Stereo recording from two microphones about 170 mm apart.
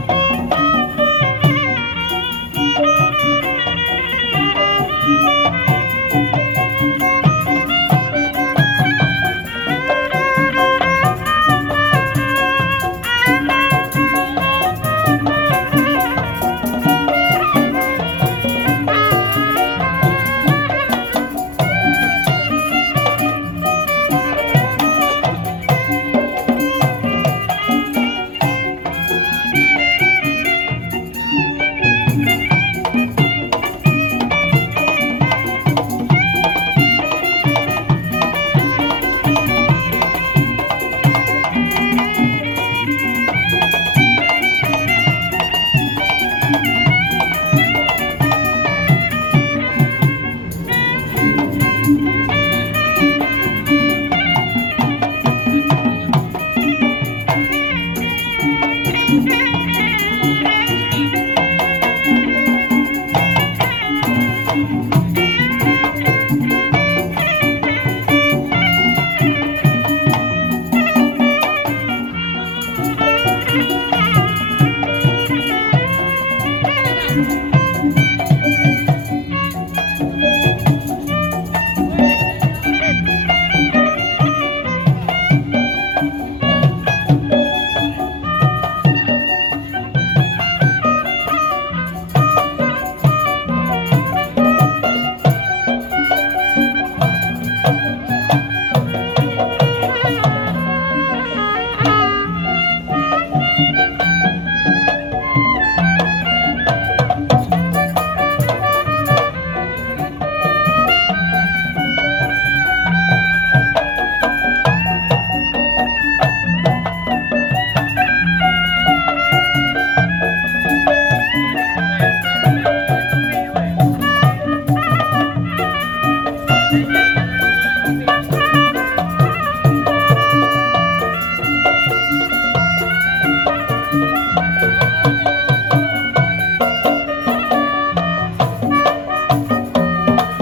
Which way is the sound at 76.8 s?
65° right (ahead or behind).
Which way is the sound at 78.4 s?
45° right (ahead or behind).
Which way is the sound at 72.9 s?
35° right (ahead or behind).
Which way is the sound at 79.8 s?
40° right (ahead or behind).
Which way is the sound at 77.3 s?
55° right (ahead or behind).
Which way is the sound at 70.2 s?
35° right (ahead or behind).